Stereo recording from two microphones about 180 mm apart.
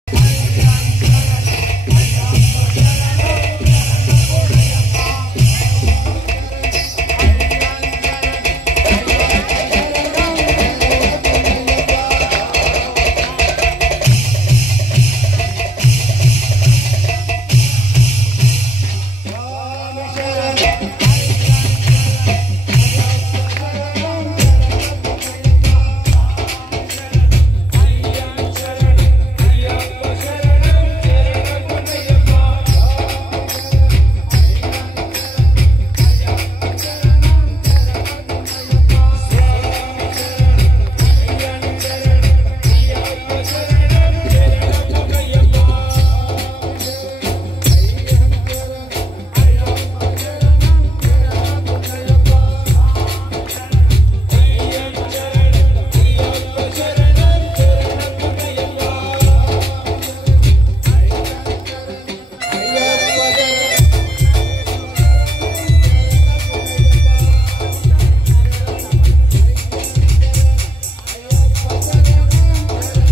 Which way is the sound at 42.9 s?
60° left (ahead or behind).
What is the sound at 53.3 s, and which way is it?
Music, 70° right (ahead or behind).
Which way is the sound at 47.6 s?
70° right (ahead or behind).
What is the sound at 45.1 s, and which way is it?
Music, 70° right (ahead or behind).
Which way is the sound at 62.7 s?
65° right (ahead or behind).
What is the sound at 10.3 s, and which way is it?
Music, 40° left (ahead or behind).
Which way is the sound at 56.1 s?
25° left (ahead or behind).